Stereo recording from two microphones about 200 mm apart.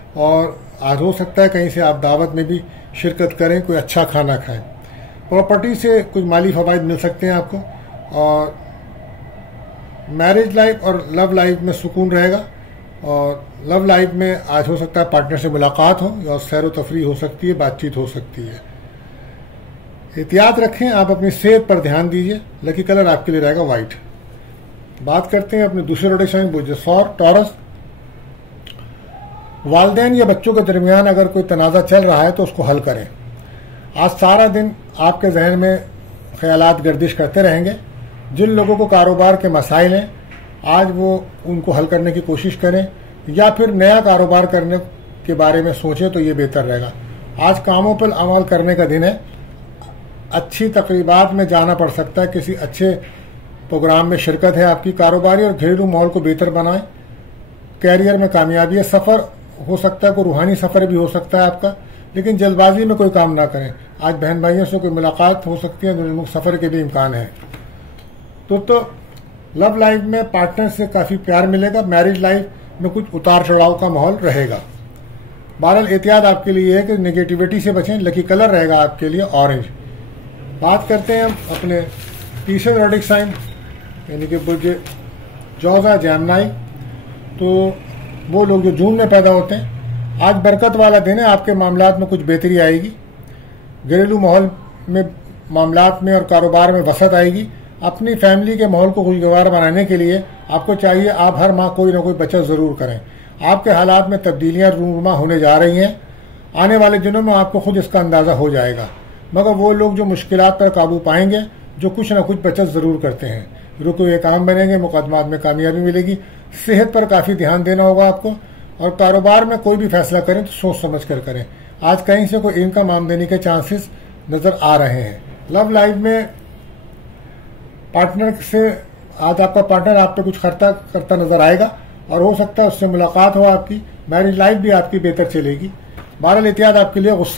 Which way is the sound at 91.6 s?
45° left (ahead or behind).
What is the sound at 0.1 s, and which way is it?
A man's voice, 45° left (ahead or behind).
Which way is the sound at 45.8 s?
40° left (ahead or behind).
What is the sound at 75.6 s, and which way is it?
A man's voice, 45° left (ahead or behind).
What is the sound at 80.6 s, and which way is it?
A man's voice, 45° left (ahead or behind).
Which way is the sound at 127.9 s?
40° left (ahead or behind).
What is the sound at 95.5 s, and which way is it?
Speech, 40° left (ahead or behind).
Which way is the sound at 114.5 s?
40° left (ahead or behind).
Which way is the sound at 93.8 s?
45° left (ahead or behind).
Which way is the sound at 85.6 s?
45° left (ahead or behind).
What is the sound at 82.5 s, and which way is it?
A man's voice, 45° left (ahead or behind).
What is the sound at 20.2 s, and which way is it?
A man's voice, 50° left (ahead or behind).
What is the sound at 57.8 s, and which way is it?
A man's voice, 40° left (ahead or behind).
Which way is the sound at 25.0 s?
45° left (ahead or behind).